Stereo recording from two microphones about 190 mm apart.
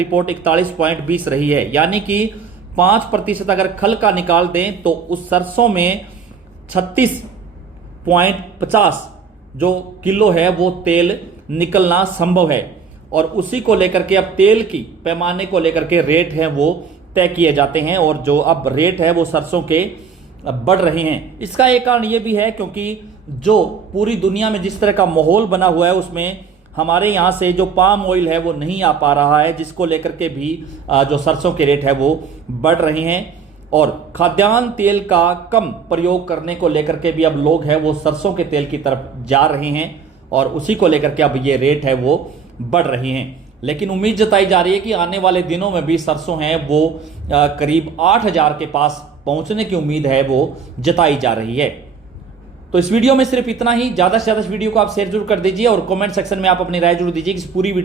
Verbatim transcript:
Report इकतालीस point बीस रही है, यानी कि पाँच प्रतिशत अगर खल का निकाल दें तो उस सरसों में छत्तीस पॉइंट पचास जो किलो है वो तेल निकलना संभव है। और उसी को लेकर के अब तेल की पैमाने को लेकर के रेट हैं वो तय किए जाते हैं, और जो अब रेट है वो सरसों के बढ़ रहे हैं। इसका एक कारण ये भी है क्योंकि जो पूरी दुनिया में जिस तरह का माहौल बना हुआ है उसमें हमारे यहाँ से जो पाम ऑयल है वो नहीं आ पा रहा है, जिसको लेकर के भी जो सरसों के रेट है वो बढ़ रहे हैं। और खाद्यान्न तेल का कम प्रयोग करने को लेकर के भी अब लोग हैं वो सरसों के तेल की तरफ जा रहे हैं, और उसी को लेकर के अब ये रेट है वो बढ़ रहे हैं। लेकिन उम्मीद जताई जा रही है कि आने वाले दिनों में भी सरसों है वो करीब आठ हजार के पास पहुंचने की उम्मीद है वो जताई जा रही है। तो इस वीडियो में सिर्फ इतना ही। ज्यादा से ज्यादा इस वीडियो को आप शेयर जरूर कर दीजिए और कमेंट सेक्शन में आप अपनी राय जरूर दीजिए कि इस पूरी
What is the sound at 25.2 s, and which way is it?
Speech, 10° right (ahead or behind).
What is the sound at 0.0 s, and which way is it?
A man's voice, 10° right (ahead or behind).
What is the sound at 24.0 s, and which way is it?
A man's voice, 35° left (ahead or behind).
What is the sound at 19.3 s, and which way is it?
Speech, 10° right (ahead or behind).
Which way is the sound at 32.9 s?
10° right (ahead or behind).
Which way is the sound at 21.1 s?
10° right (ahead or behind).